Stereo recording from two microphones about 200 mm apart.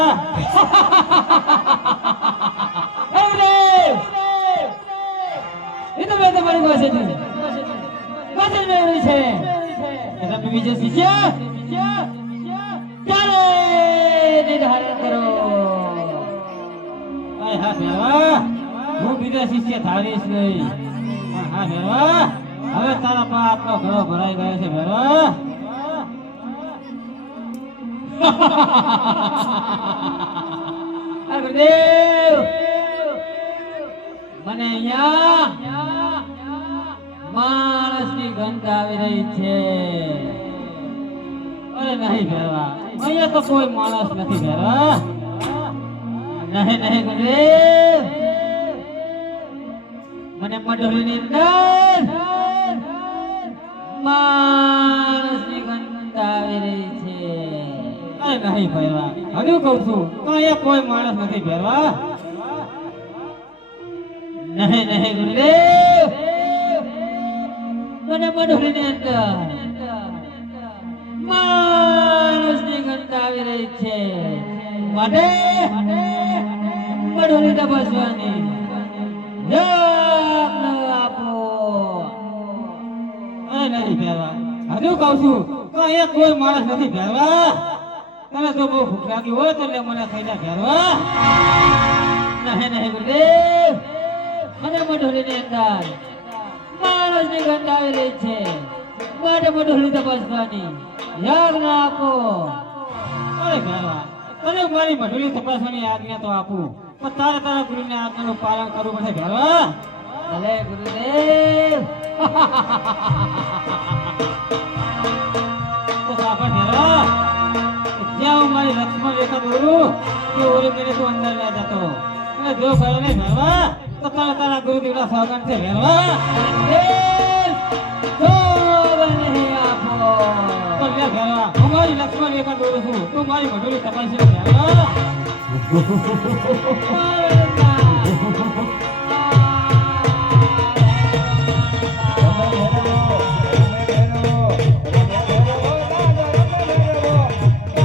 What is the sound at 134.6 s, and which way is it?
Speech, 25° right (ahead or behind).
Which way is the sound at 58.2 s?
30° right (ahead or behind).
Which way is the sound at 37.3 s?
25° right (ahead or behind).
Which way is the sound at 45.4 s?
30° right (ahead or behind).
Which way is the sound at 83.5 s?
30° right (ahead or behind).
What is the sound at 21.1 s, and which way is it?
Speech, 30° right (ahead or behind).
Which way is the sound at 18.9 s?
30° right (ahead or behind).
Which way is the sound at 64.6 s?
30° right (ahead or behind).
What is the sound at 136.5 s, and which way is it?
Music, 30° right (ahead or behind).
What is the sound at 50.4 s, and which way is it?
Speech, 30° right (ahead or behind).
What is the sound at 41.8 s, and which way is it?
Music, 30° right (ahead or behind).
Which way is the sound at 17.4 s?
30° right (ahead or behind).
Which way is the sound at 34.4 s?
30° right (ahead or behind).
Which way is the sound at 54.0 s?
30° right (ahead or behind).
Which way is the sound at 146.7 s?
35° right (ahead or behind).